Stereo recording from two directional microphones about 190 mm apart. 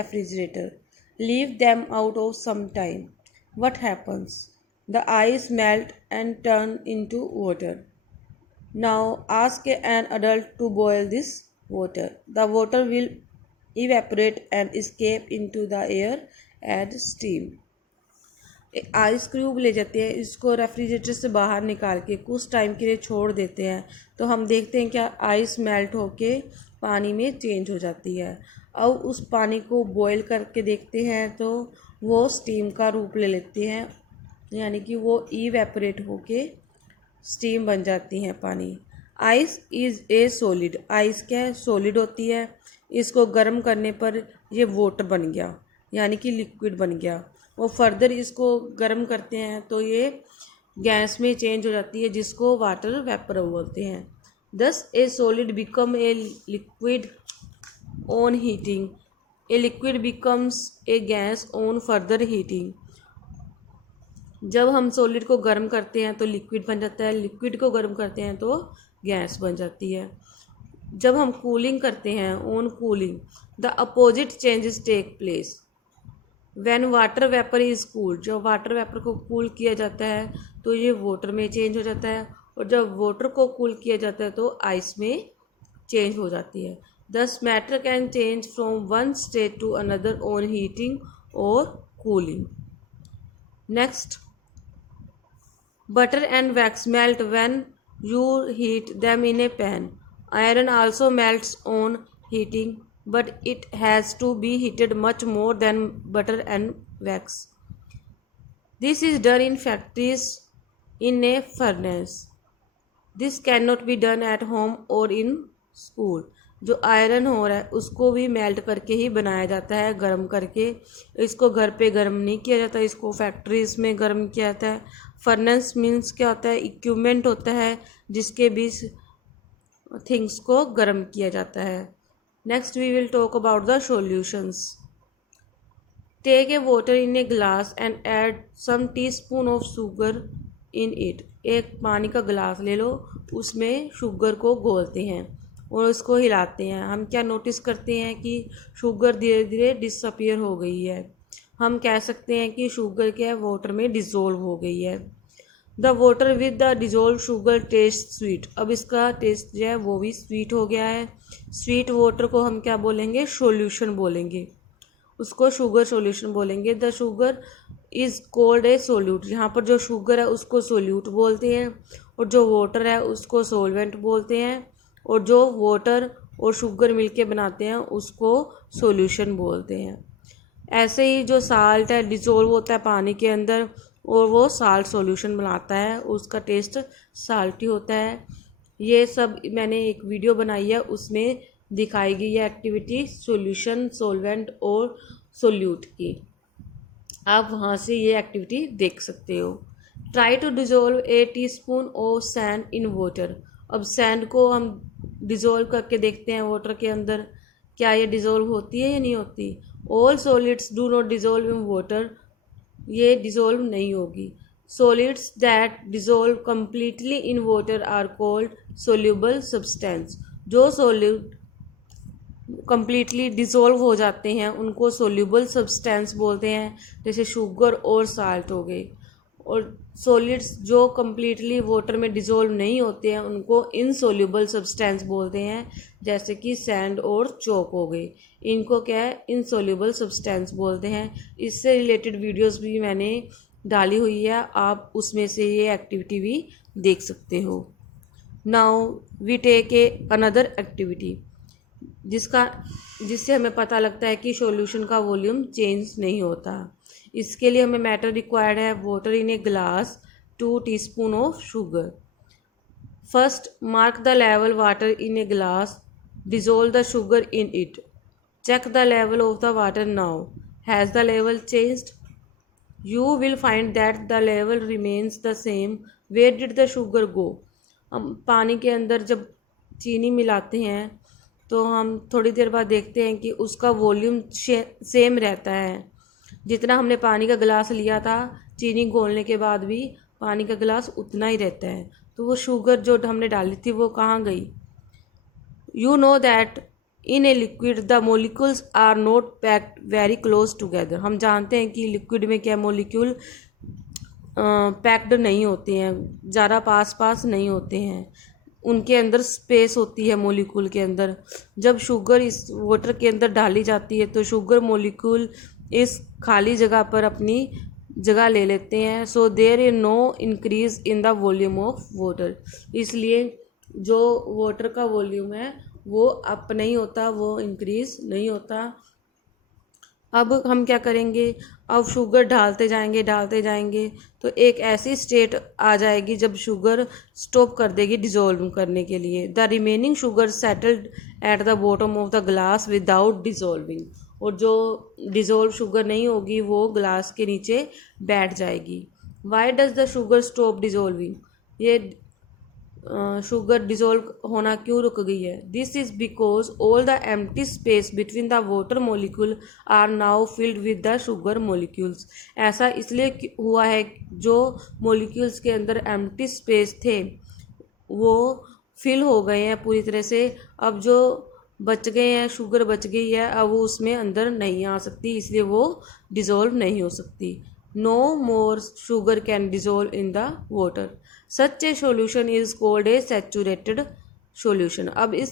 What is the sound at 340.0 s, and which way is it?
Speech, 50° left (ahead or behind).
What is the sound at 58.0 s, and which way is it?
A woman's voice, 55° left (ahead or behind).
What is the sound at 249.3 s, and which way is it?
A woman's voice, 50° left (ahead or behind).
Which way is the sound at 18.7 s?
45° left (ahead or behind).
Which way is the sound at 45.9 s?
45° left (ahead or behind).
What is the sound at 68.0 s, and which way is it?
Speech, 50° left (ahead or behind).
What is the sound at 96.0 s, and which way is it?
Speech, 55° left (ahead or behind).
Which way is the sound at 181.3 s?
50° left (ahead or behind).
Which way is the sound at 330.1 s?
50° left (ahead or behind).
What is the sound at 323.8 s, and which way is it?
A woman's voice, 50° left (ahead or behind).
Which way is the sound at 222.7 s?
50° left (ahead or behind).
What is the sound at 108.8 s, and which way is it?
Speech, 55° left (ahead or behind).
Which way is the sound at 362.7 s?
50° left (ahead or behind).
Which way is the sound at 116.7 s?
55° left (ahead or behind).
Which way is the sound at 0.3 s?
35° left (ahead or behind).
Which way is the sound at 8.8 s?
35° left (ahead or behind).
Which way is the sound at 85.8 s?
50° left (ahead or behind).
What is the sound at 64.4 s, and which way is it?
A woman's voice, 50° left (ahead or behind).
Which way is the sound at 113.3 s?
50° left (ahead or behind).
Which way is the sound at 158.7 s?
50° left (ahead or behind).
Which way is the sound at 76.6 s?
50° left (ahead or behind).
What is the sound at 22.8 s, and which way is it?
A woman's voice, 45° left (ahead or behind).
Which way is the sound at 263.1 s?
50° left (ahead or behind).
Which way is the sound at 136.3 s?
50° left (ahead or behind).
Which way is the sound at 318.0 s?
55° left (ahead or behind).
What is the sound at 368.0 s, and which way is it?
Speech, 50° left (ahead or behind).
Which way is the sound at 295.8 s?
50° left (ahead or behind).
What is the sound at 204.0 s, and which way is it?
A woman's voice, 45° left (ahead or behind).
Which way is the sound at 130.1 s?
55° left (ahead or behind).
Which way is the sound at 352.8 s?
45° left (ahead or behind).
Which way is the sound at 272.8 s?
50° left (ahead or behind).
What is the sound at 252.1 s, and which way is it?
A woman's voice, 50° left (ahead or behind).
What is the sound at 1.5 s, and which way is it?
Speech, 35° left (ahead or behind).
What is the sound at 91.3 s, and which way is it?
Speech, 50° left (ahead or behind).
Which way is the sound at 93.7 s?
55° left (ahead or behind).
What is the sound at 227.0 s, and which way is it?
Speech, 45° left (ahead or behind).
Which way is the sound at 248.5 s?
55° left (ahead or behind).